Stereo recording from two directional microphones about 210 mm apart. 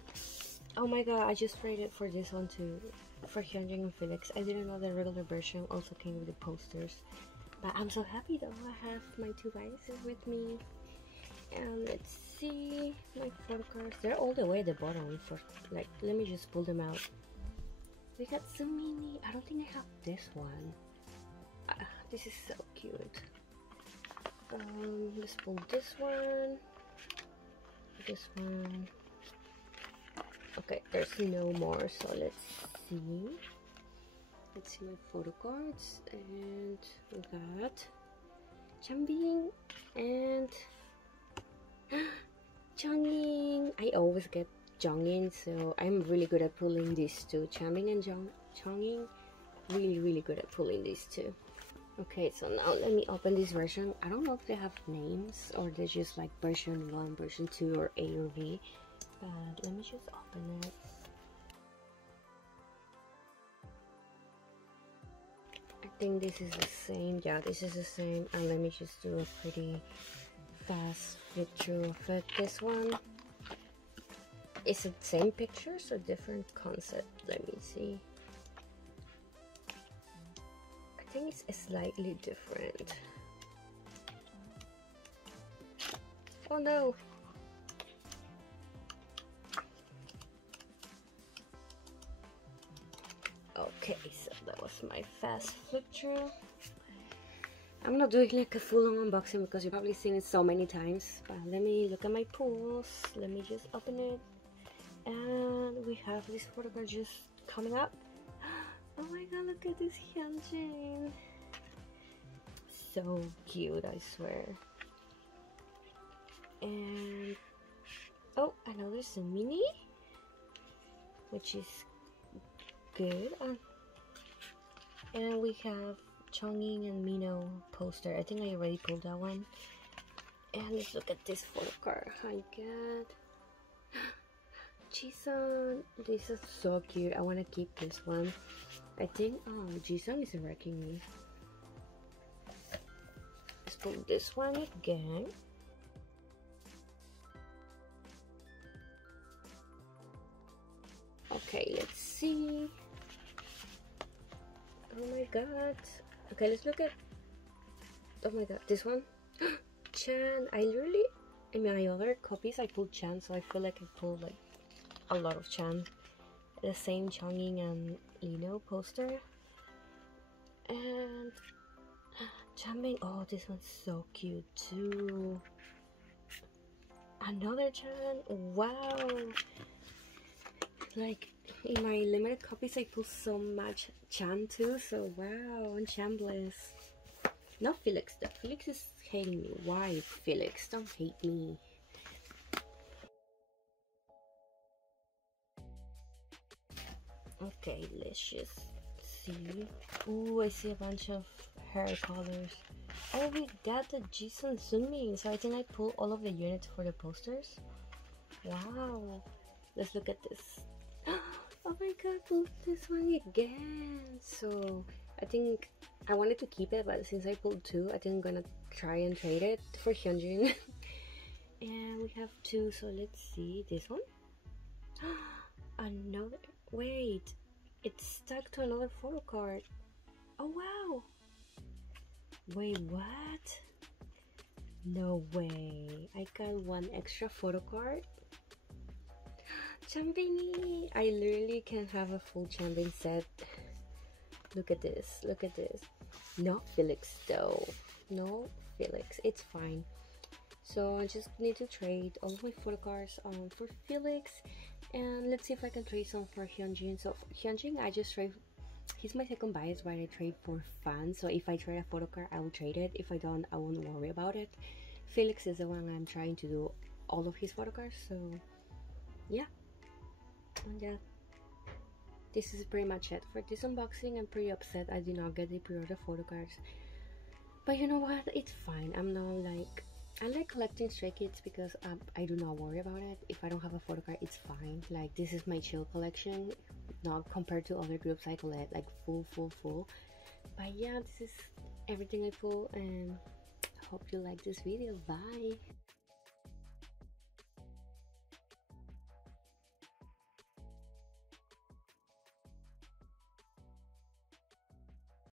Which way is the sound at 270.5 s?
45° left (ahead or behind).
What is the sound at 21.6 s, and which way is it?
Music, 45° left (ahead or behind).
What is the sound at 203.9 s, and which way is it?
Speech, 25° left (ahead or behind).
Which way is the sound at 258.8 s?
40° left (ahead or behind).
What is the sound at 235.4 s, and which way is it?
Music, centre (ahead or behind).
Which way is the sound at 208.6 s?
25° left (ahead or behind).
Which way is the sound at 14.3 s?
45° left (ahead or behind).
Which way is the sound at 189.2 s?
30° left (ahead or behind).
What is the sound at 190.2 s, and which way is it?
Speech, 45° left (ahead or behind).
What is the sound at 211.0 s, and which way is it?
Music, 30° left (ahead or behind).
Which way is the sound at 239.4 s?
50° left (ahead or behind).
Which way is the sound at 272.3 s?
45° left (ahead or behind).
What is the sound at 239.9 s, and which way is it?
Speech, 50° left (ahead or behind).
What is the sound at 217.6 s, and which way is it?
Speech, 50° left (ahead or behind).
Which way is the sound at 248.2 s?
45° left (ahead or behind).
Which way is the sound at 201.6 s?
25° left (ahead or behind).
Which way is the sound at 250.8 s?
45° left (ahead or behind).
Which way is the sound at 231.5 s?
Centre (ahead or behind).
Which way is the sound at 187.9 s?
45° left (ahead or behind).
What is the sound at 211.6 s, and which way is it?
Speech, 45° left (ahead or behind).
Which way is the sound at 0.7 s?
35° left (ahead or behind).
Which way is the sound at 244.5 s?
45° left (ahead or behind).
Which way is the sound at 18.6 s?
45° left (ahead or behind).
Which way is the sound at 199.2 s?
Centre (ahead or behind).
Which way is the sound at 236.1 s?
40° left (ahead or behind).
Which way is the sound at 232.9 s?
40° left (ahead or behind).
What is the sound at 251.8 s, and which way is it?
Speech, 35° left (ahead or behind).